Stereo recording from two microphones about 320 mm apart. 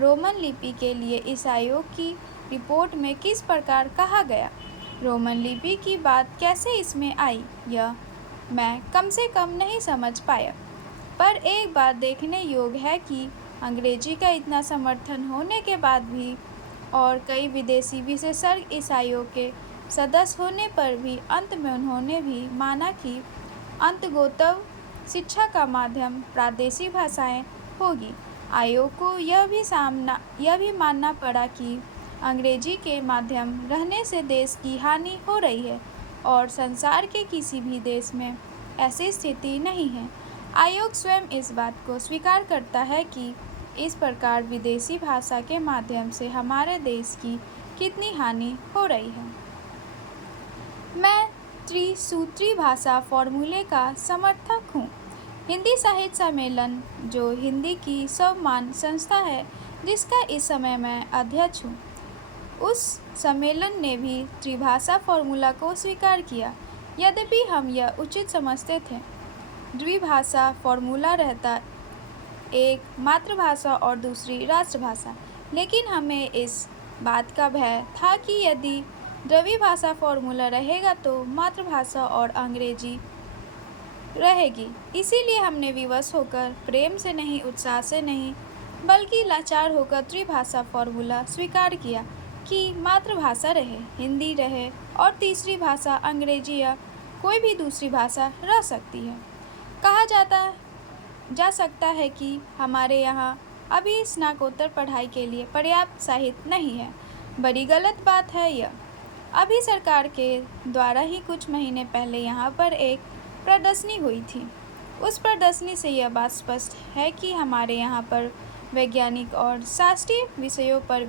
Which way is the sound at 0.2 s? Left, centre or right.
Centre.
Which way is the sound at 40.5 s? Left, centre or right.
Centre.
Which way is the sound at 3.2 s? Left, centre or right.
Centre.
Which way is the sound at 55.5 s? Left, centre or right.
Centre.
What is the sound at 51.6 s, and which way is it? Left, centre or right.
A woman's voice, centre.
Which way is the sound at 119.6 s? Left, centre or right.
Centre.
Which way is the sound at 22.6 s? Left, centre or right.
Centre.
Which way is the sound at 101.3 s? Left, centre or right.
Centre.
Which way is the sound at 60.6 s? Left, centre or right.
Centre.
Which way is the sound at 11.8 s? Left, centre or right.
Centre.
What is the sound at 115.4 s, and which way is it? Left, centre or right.
A woman's voice, centre.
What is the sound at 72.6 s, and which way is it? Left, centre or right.
A woman's voice, centre.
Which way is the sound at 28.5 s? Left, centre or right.
Centre.